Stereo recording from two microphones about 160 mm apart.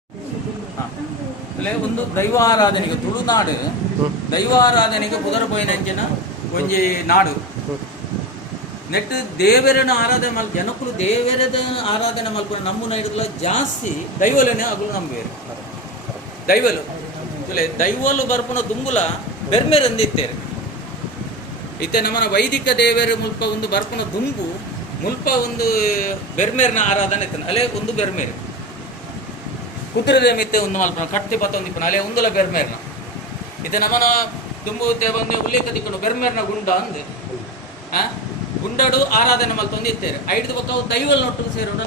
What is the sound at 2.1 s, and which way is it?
A man's voice, 20° left (ahead or behind).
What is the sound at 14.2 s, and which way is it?
A man's voice, 55° left (ahead or behind).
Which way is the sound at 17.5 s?
60° left (ahead or behind).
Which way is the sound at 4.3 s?
25° left (ahead or behind).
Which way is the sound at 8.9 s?
85° left.